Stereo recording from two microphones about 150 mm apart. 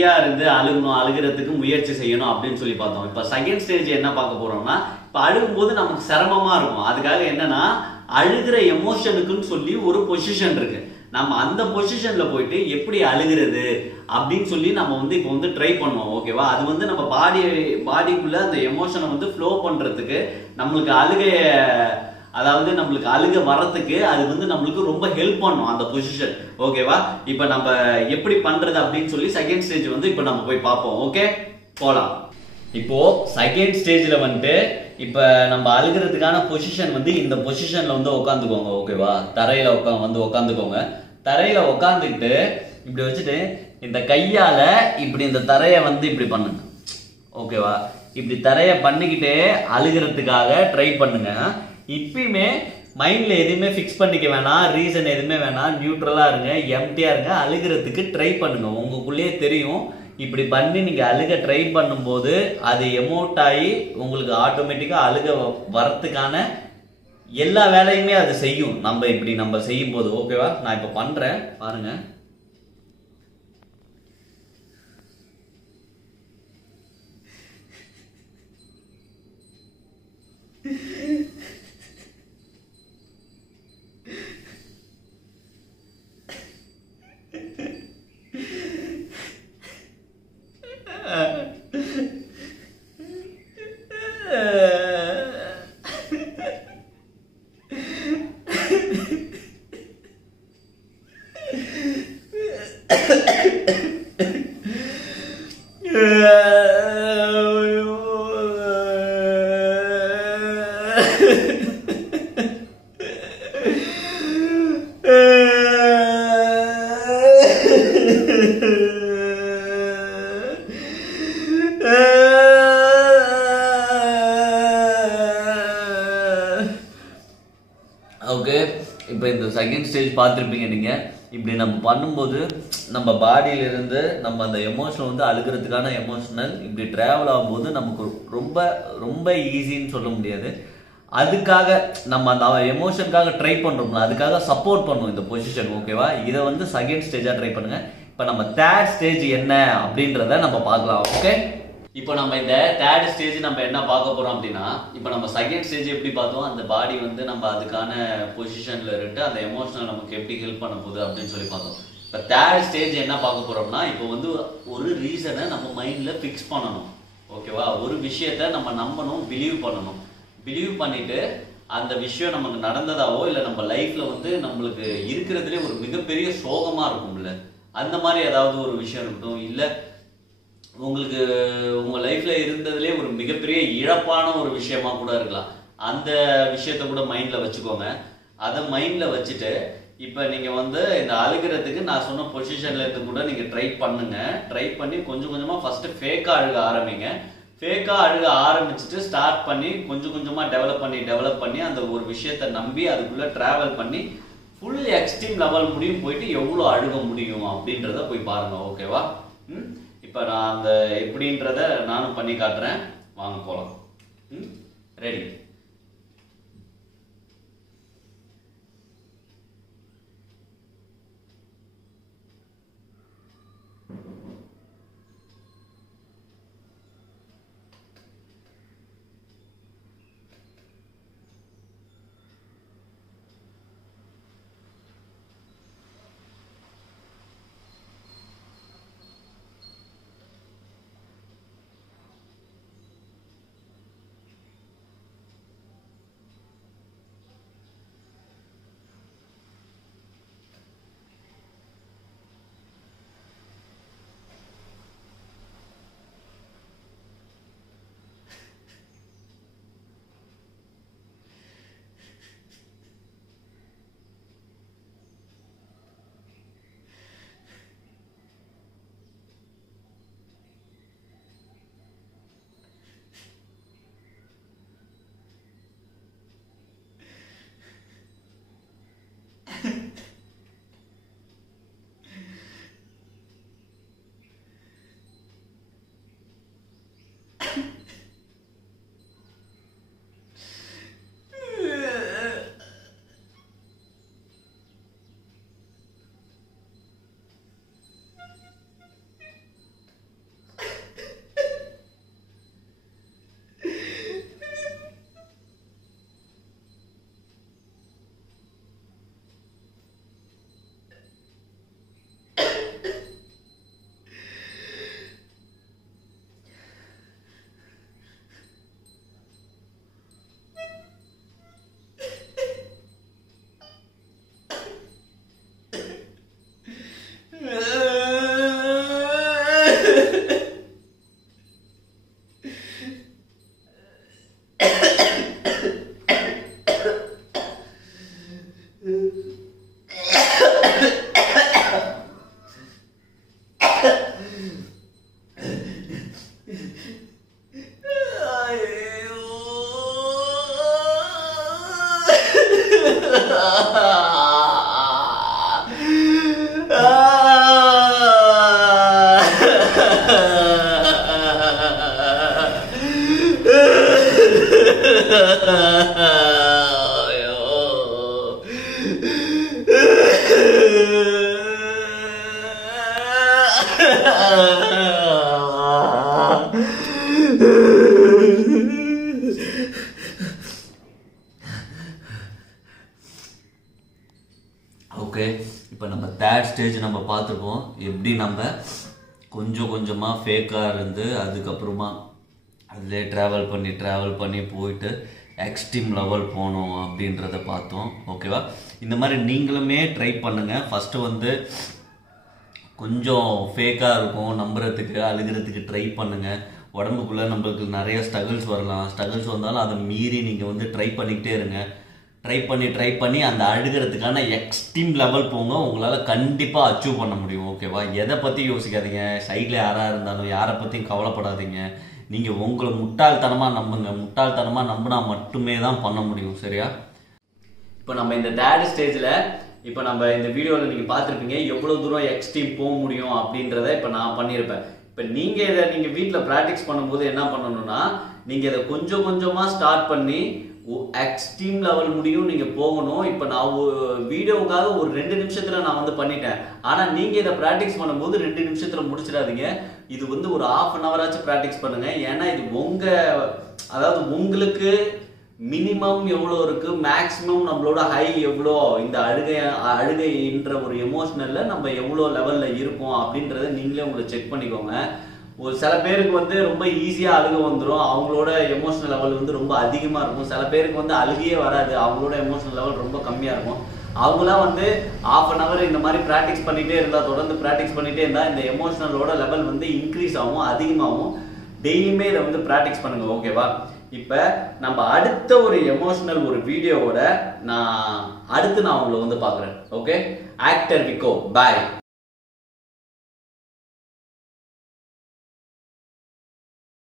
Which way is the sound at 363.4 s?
5° left (ahead or behind).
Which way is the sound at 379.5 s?
15° right (ahead or behind).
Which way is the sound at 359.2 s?
5° right (ahead or behind).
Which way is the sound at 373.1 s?
5° right (ahead or behind).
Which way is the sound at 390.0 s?
15° right (ahead or behind).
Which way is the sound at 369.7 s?
Centre (ahead or behind).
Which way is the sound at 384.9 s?
10° right (ahead or behind).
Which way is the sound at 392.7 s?
15° right (ahead or behind).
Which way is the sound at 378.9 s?
Centre (ahead or behind).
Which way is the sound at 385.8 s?
15° right (ahead or behind).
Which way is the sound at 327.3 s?
5° right (ahead or behind).